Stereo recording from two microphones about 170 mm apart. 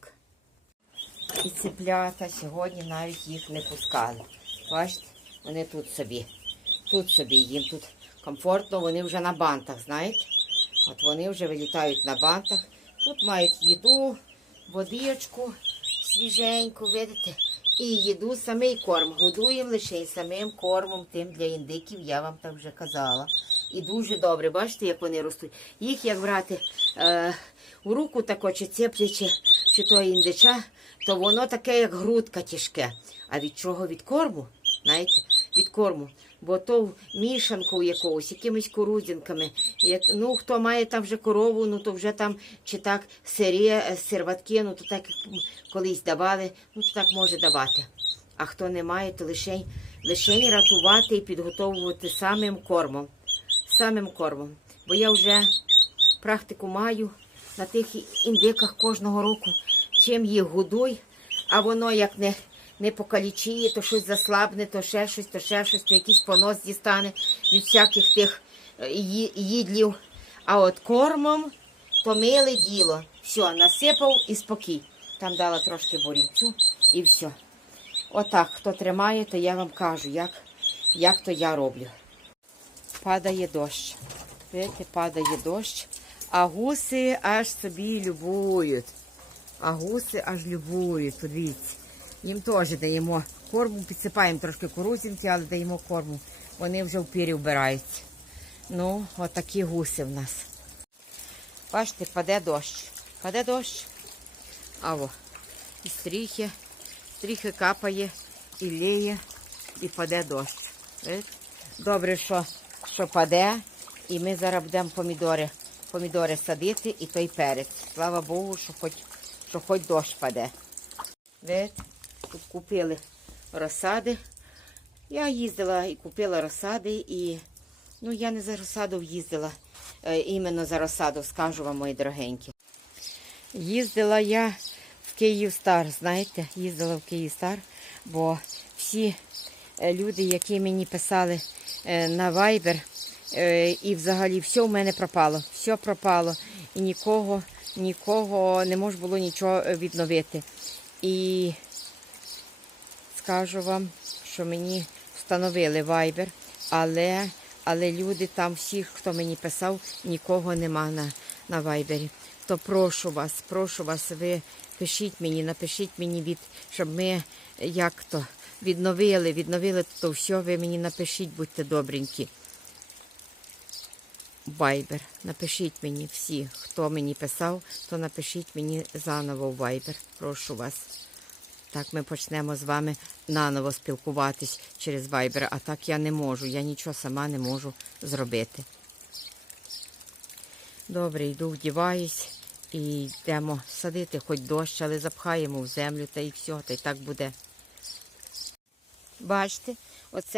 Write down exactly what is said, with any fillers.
І циплята сьогодні навіть їх не пускали. Бачите, вони тут собі, тут собі, їм тут комфортно, вони вже на бантах, знаєте. От вони вже вилітають на бантах. Тут мають їду, водичку свіженьку, видите, і їду, самий корм. Годуємо лише самим кормом тим для індиків, я вам так вже казала. І дуже добре, бачите, як вони ростуть. Їх як брати е, у руку тако, чи цеплячи, чи то індича, то воно таке, як грудка тяжке. А від чого? Від корму, знаєте, від корму. Бо то мішанку якогось, якимись корудзинками. Як, ну, хто має там вже корову, ну, то вже там, чи так, сирі, серватки, ну, то так, колись давали, ну, то так може давати. А хто не має, то лише, лише рятувати і підготовувати самим кормом. Самим кормом. Бо я вже практику маю на тих індиках кожного року, чим їх годуй, а воно як не... не покалічіє, то щось заслабне, то ще щось, то ще щось, то якийсь понос дістане від всяких тих їдлів. А от кормом то миле діло. Все, насипав і спокій. Там дала трошки борінцю і все. Отак, хто тримає, то я вам кажу, як, як то я роблю. Падає дощ. Видите, падає дощ, а гуси аж собі любують. А гуси аж любують, подивіться. Їм теж даємо корму, підсипаємо трошки корузинки, але даємо корму. Вони вже в пірі вбираються. Ну, отакі гуси в нас. Бачите, паде дощ. Паде дощ. А во. І стріхи, стріхи капає, і ліє, і паде дощ. Видите? Добре, що, що паде, і ми зараз будемо помідори, помідори садити, і той перець. Слава Богу, що хоч, що хоч дощ паде. Видите? Тут купили розсади. Я їздила і купила розсади, і, ну, я не за розсаду їздила, е, іменно за розсаду, скажу вам, мої дорогенькі. Їздила я в Київстар, знаєте, їздила в Київстар, бо всі люди, які мені писали е, на Viber, е, і взагалі все в мене пропало, все пропало, і нікого, нікого не можна було нічого відновити. І скажу вам, що мені встановили Viber, але, але люди там всіх, хто мені писав, нікого нема на, на Viber. То прошу вас, прошу вас, ви пишіть мені, напишіть мені, від, щоб ми як то відновили, відновили то все, ви мені напишіть, будьте добренькі. Viber, напишіть мені всі, хто мені писав, то напишіть мені заново в Viber, прошу вас. Так ми почнемо з вами наново спілкуватись через Viber, а так я не можу, я нічого сама не можу зробити. Добре, йду, вдіваюсь і йдемо садити, хоч дощ, але запхаємо в землю, та і все, та й так буде. Бачите, оце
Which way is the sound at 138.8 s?
5° right (ahead or behind).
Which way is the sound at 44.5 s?
Centre (ahead or behind).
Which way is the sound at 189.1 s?
55° left (ahead or behind).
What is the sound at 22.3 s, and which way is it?
Speech, 10° left (ahead or behind).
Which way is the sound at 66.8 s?
5° left (ahead or behind).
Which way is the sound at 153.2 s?
5° right (ahead or behind).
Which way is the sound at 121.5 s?
10° right (ahead or behind).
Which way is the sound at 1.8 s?
10° left (ahead or behind).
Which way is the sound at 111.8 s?
10° left (ahead or behind).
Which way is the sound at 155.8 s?
5° right (ahead or behind).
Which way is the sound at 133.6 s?
Centre (ahead or behind).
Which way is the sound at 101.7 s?
Centre (ahead or behind).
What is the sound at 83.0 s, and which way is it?
Speech, centre (ahead or behind).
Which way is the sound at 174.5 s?
Centre (ahead or behind).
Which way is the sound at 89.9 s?
15° left (ahead or behind).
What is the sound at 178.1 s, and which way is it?
Speech, centre (ahead or behind).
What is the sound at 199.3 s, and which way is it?
Speech, centre (ahead or behind).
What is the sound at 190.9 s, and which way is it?
Speech, 5° left (ahead or behind).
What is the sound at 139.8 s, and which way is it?
Speech, 10° right (ahead or behind).